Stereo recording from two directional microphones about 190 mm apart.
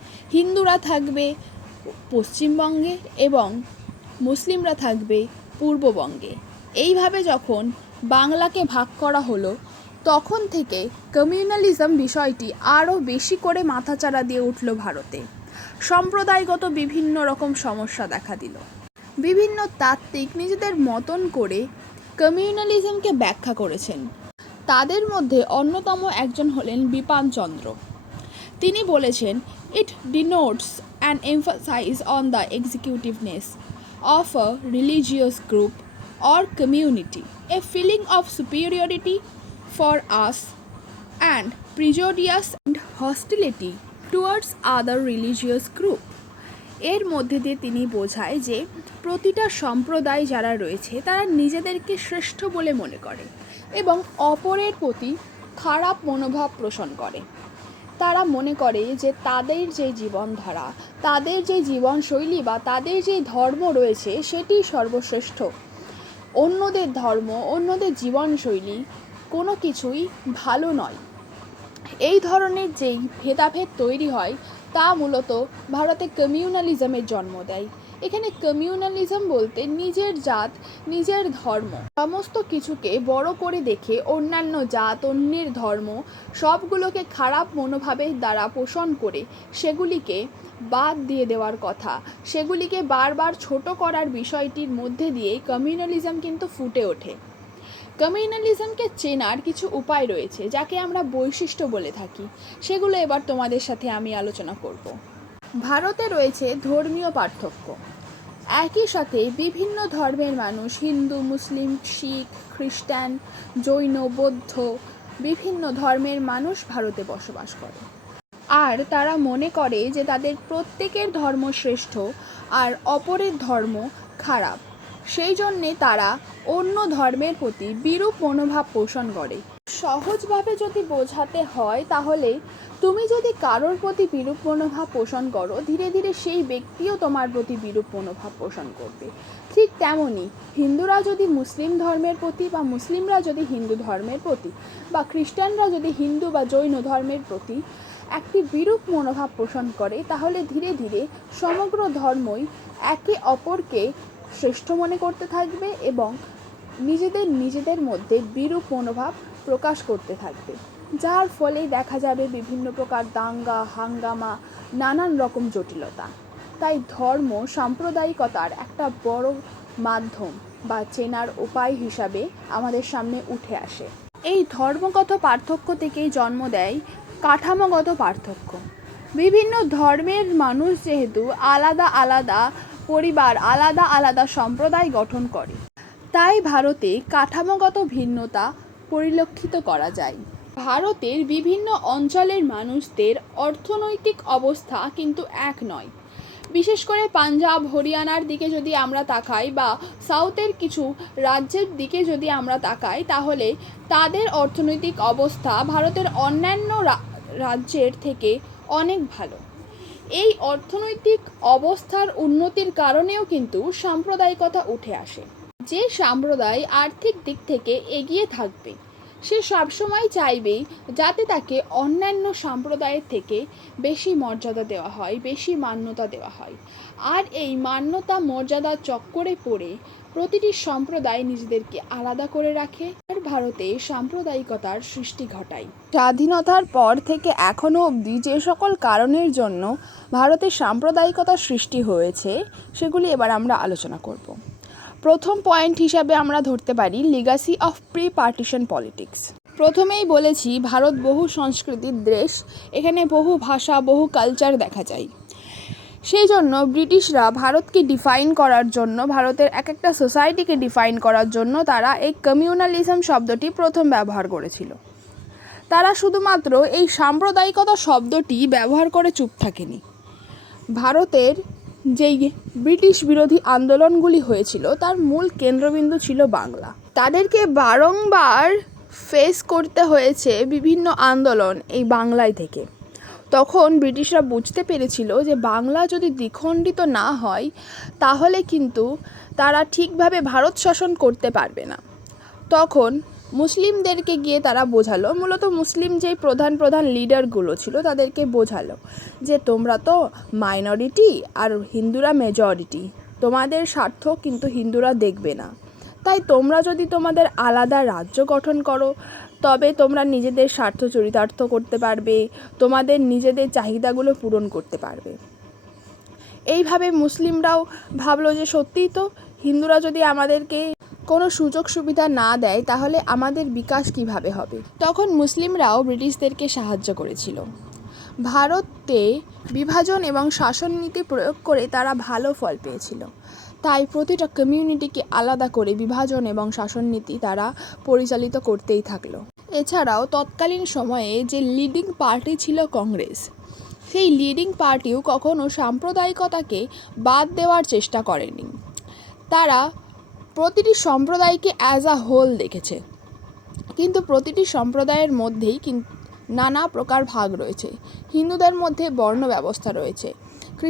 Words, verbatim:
হিন্দুরা থাকবে পশ্চিমবঙ্গে এবং মুসলিমরা থাকবে পূর্ববঙ্গে। এইভাবে যখন বাংলাকে ভাগ করা হলো তখন থেকে কমিউনালিজম বিষয়টি আরও বেশি করে মাথাচাড়া দিয়ে উঠল ভারতে। সম্প্রদায়গত বিভিন্ন রকম সমস্যা দেখা দিল। বিভিন্ন তাত্ত্বিক নিজেদের মতন করে কমিউনালিজমকে ব্যাখ্যা করেছেন। তাদের মধ্যে অন্যতম একজন হলেন বিপান চন্দ্র। তিনি বলেছেন, ইট denotes an emphasise on the এক্সিকিউটিভনেস of a religious group or community, a feeling of superiority for us and prejudice and hostility towards other religious group. এর মধ্যে দিয়ে তিনি বোঝায় যে প্রতিটা সম্প্রদায় যারা রয়েছে তারা নিজেদেরকে শ্রেষ্ঠ বলে মনে করে এবং অপরের প্রতি খারাপ মনোভাব পোষণ করে। তারা মনে করে যে তাদের যে জীবনধারা, তাদের যে জীবনশৈলী বা তাদের যে ধর্ম রয়েছে সেটি সর্বশ্রেষ্ঠ। অন্যদের ধর্ম, অন্যদের জীবনশৈলী কোনো কিছুই ভালো নয়। এই ধরনের যেই ভেদাভেদ তৈরি হয় তা মূলত ভারতে কমিউনালিজমের জন্ম দেয়। এখানে কমিউনালিজম বলতে নিজের জাত, নিজের ধর্ম সমস্ত কিছুকে বড় করে দেখে অন্যান্য জাত, অন্যের ধর্ম সবগুলোকে খারাপ মনোভাবের দ্বারা পোষণ করে সেগুলিকে বাদ দিয়ে দেওয়ার কথা, সেগুলিকে বারবার ছোট করার বিষয়টির মধ্যে দিয়ে কমিউনালিজম কিন্তু ফুটে ওঠে। কমিউনালিজমকে চেনার কিছু উপায় রয়েছে যাকে আমরা বৈশিষ্ট্য বলে থাকি, সেগুলো এবার তোমাদের সাথে আমি আলোচনা করব। ভারতে রয়েছে ধর্মীয় পার্থক্য। একই সাথে বিভিন্ন ধর্মের মানুষ, হিন্দু, মুসলিম, শিখ, খ্রিস্টান, জৈন, বৌদ্ধ বিভিন্ন ধর্মের মানুষ ভারতে বসবাস করে। আর তারা মনে করে যে তাদের প্রত্যেকের ধর্ম শ্রেষ্ঠ আর অপরের ধর্ম খারাপ। সেই জন্যে তারা অন্য ধর্মের প্রতি বিরূপ মনোভাব পোষণ করে। সহজভাবে যদি বোঝাতে হয় তাহলে তুমি যদি কারোর প্রতি বিরূপ মনোভাব পোষণ করো, ধীরে ধীরে সেই ব্যক্তিও তোমার প্রতি বিরূপ মনোভাব পোষণ করবে। ঠিক তেমনই হিন্দুরা যদি মুসলিম ধর্মের প্রতি বা মুসলিমরা যদি হিন্দু ধর্মের প্রতি বা খ্রিস্টানরা যদি হিন্দু বা জৈন ধর্মের প্রতি একটি বিরূপ মনোভাব পোষণ করে, তাহলে ধীরে ধীরে সমগ্র ধর্মই একে অপরকে শ্রেষ্ঠ মনে করতে থাকবে এবং নিজেদের নিজেদের মধ্যে বিরূপ মনোভাব প্রকাশ করতে থাকবে, যার ফলে দেখা যাবে বিভিন্ন প্রকার দাঙ্গা, হাঙ্গামা, নানান রকম জটিলতা। তাই ধর্ম সাম্প্রদায়িকতার একটা বড় মাধ্যম বা চেনার উপায় হিসাবে আমাদের সামনে উঠে আসে। এই ধর্মগত পার্থক্য থেকেই জন্ম দেয় কাঠামোগত পার্থক্য। বিভিন্ন ধর্মের মানুষ যেহেতু আলাদা আলাদা পরিবার, আলাদা আলাদা সম্প্রদায় গঠন করে, তাই ভারতে কাঠামোগত ভিন্নতা পরিলক্ষিত করা যায়। ভারতের বিভিন্ন অঞ্চলের মানুষদের অর্থনৈতিক অবস্থা কিন্তু এক নয়। বিশেষ করে পাঞ্জাব হরিয়ানার দিকে যদি আমরা তাকাই বা সাউথের কিছু রাজ্যের দিকে যদি আমরা তাকাই, তাহলে তাদের অর্থনৈতিক অবস্থা ভারতের অন্যান্য রাজ্যের থেকে অনেক ভালো। এই অর্থনৈতিক অবস্থার উন্নতির কারণেও কিন্তু সাম্প্রদায়িকতা উঠে আসে। যে সম্প্রদায় আর্থিক দিক থেকে এগিয়ে থাকবে সে সবসময় চাইবে যাতে তাকে অন্যান্য সম্প্রদায়ের থেকে বেশি মর্যাদা দেওয়া হয়, বেশি মান্যতা দেওয়া হয়। আর এই মান্যতা মর্যাদার চক্করে পড়ে প্রতিটি সম্প্রদায় নিজেদেরকে আলাদা করে রাখে আর ভারতে সাম্প্রদায়িকতার সৃষ্টি ঘটায়। স্বাধীনতার পর থেকে এখনও অবধি যে সকল কারণের জন্য ভারতে সাম্প্রদায়িকতার সৃষ্টি হয়েছে সেগুলি এবার আমরা আলোচনা করব। প্রথম পয়েন্ট হিসাবে আমরা ধরতে পারি Legacy of pre partition politics. প্রথমেই বলেছি ভারত বহু সংস্কৃতির দেশ, এখানে বহু ভাষা বহু কালচার দেখা যায়। সেই জন্য ব্রিটিশরা ভারতকে ডিফাইন করার জন্য, ভারতের এক একটা সোসাইটিকে ডিফাইন করার জন্য তারা এই কমিউনালিজম শব্দটি প্রথম ব্যবহার করেছিল। তারা শুধুমাত্র এই সাম্প্রদায়িকতা শব্দটি ব্যবহার করে চুপ থাকেনি। ভারতের যেই ব্রিটিশ বিরোধী আন্দোলনগুলি হয়েছিল তার মূল কেন্দ্রবিন্দু ছিল বাংলা। তাদেরকে বারংবার ফেস করতে হয়েছে বিভিন্ন আন্দোলন এই বাংলায় থেকে। তখন ব্রিটিশরা বুঝতে পেরেছিল যে বাংলা যদি দ্বিখণ্ডিত না হয় তাহলে কিন্তু তারা ঠিকভাবে ভারত শাসন করতে পারবে না। তখন মুসলিমদেরকে গিয়ে তারা বোঝালো, মূলত মুসলিম যেই প্রধান প্রধান লিডারগুলো ছিল তাদেরকে বোঝালো যে তোমরা তো মাইনরিটি আর হিন্দুরা মেজরিটি, তোমাদের স্বার্থ কিন্তু হিন্দুরা দেখবে না। তাই তোমরা যদি তোমাদের আলাদা রাজ্য গঠন করো তবে তোমরা নিজেদের স্বার্থ চরিতার্থ করতে পারবে, তোমাদের নিজেদের চাহিদাগুলো পূরণ করতে পারবে। এইভাবে মুসলিমরাও ভাবলো যে সত্যিই তো হিন্দুরা যদি আমাদেরকে কোনো সুযোগ সুবিধা না দেয় তাহলে আমাদের বিকাশ কিভাবে হবে। তখন মুসলিমরাও ব্রিটিশদেরকে সাহায্য করেছিল। ভারতে বিভাজন এবং শাসন নীতি প্রয়োগ করে তারা ভালো ফল পেয়েছিল। তাই প্রতিটা কমিউনিটিকে আলাদা করে বিভাজন এবং শাসন নীতি তারা পরিচালিত করতেই থাকলো। এছাড়াও তৎকালীন সময়ে যে লিডিং পার্টি ছিল কংগ্রেস, সেই লিডিং পার্টিও কখনো সাম্প্রদায়িকতাকে বাদ দেওয়ার চেষ্টা করেনি। তারা প্রতিটি সম্প্রদায়কে অ্যাজ আ হোল দেখেছে, কিন্তু প্রতিটি সম্প্রদায়ের মধ্যেই কিন্তু নানা প্রকার ভাগ রয়েছে। হিন্দুদের মধ্যে বর্ণ ব্যবস্থা রয়েছে,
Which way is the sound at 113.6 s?
15° left (ahead or behind).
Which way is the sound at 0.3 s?
30° left (ahead or behind).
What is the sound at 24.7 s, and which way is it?
A woman's voice, 20° left (ahead or behind).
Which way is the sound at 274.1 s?
20° left (ahead or behind).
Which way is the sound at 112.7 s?
15° left (ahead or behind).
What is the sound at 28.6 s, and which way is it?
A woman's voice, 35° left (ahead or behind).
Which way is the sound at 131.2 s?
30° left (ahead or behind).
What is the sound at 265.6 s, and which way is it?
A woman's voice, 10° left (ahead or behind).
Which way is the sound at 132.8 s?
15° left (ahead or behind).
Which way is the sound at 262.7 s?
10° right (ahead or behind).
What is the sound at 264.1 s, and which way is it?
A woman's voice, 5° left (ahead or behind).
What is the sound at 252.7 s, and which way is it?
A woman's voice, 30° left (ahead or behind).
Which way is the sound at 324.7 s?
30° left (ahead or behind).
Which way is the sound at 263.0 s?
5° left (ahead or behind).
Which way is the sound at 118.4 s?
15° left (ahead or behind).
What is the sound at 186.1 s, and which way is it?
A woman's voice, 10° left (ahead or behind).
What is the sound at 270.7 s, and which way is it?
A woman's voice, 20° left (ahead or behind).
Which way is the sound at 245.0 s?
5° left (ahead or behind).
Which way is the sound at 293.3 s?
25° left (ahead or behind).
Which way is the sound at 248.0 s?
10° left (ahead or behind).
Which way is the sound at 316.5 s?
10° left (ahead or behind).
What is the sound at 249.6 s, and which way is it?
Speech, 30° left (ahead or behind).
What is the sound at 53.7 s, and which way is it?
A woman's voice, 15° left (ahead or behind).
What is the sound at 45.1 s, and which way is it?
A woman's voice, 10° left (ahead or behind).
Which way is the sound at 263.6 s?
15° right (ahead or behind).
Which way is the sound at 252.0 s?
15° left (ahead or behind).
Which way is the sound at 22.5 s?
25° left (ahead or behind).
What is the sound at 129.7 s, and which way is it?
A woman's voice, 35° left (ahead or behind).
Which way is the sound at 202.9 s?
25° left (ahead or behind).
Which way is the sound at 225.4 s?
30° left (ahead or behind).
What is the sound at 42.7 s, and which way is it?
A woman's voice, 10° left (ahead or behind).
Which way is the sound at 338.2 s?
20° left (ahead or behind).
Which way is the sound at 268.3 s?
45° left (ahead or behind).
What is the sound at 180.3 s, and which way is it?
A woman's voice, 10° left (ahead or behind).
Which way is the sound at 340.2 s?
30° left (ahead or behind).